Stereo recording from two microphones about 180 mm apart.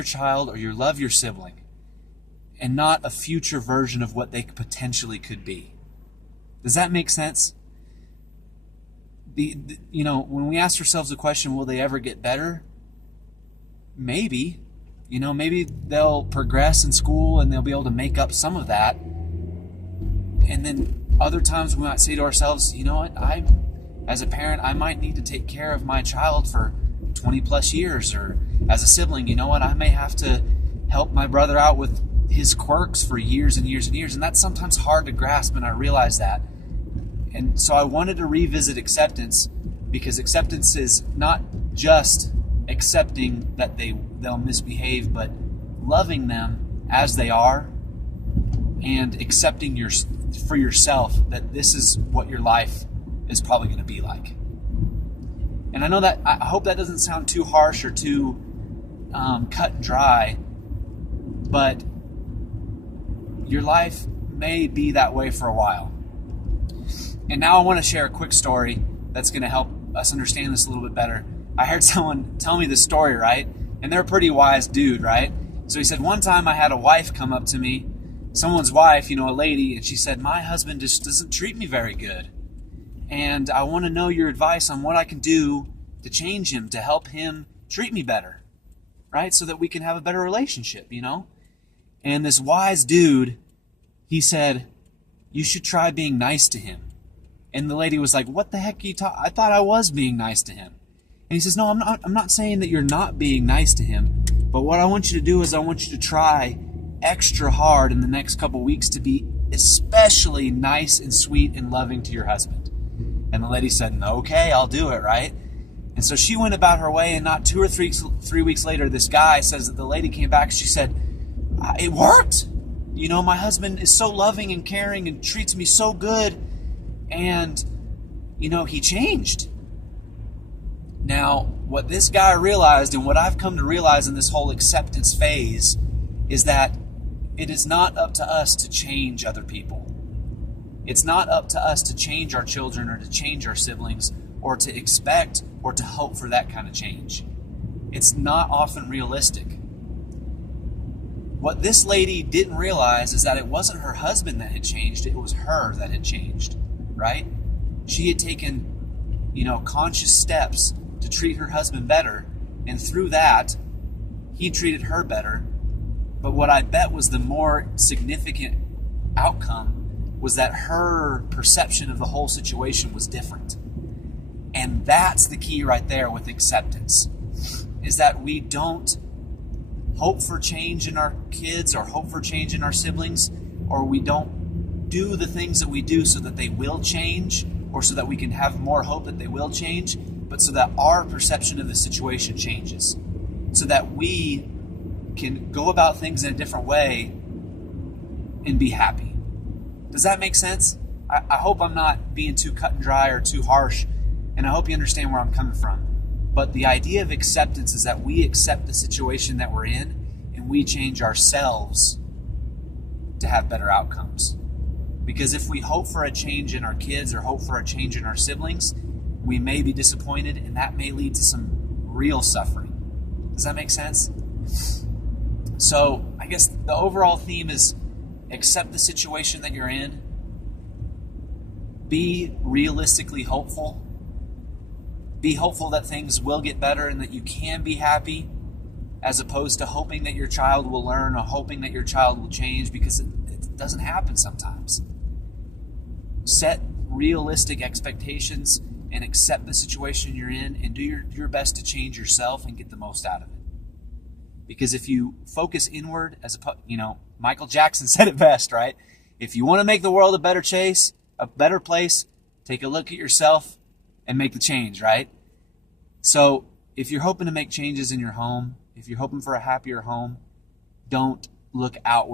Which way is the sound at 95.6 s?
45° left (ahead or behind).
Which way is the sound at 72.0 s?
50° left (ahead or behind).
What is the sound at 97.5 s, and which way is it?
Speech, 40° left (ahead or behind).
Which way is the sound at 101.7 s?
45° left (ahead or behind).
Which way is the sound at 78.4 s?
50° left (ahead or behind).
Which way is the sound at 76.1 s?
45° left (ahead or behind).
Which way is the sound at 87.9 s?
50° left (ahead or behind).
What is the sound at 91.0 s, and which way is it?
Speech, 40° left (ahead or behind).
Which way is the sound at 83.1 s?
45° left (ahead or behind).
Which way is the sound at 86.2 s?
45° left (ahead or behind).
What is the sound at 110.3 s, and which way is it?
Speech, 40° left (ahead or behind).